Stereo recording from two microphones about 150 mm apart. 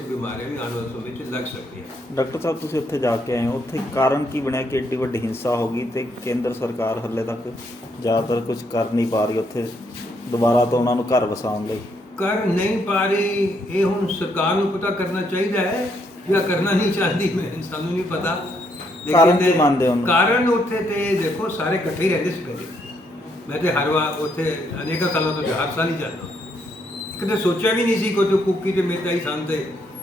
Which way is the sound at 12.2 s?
10° left (ahead or behind).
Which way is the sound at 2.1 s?
20° left (ahead or behind).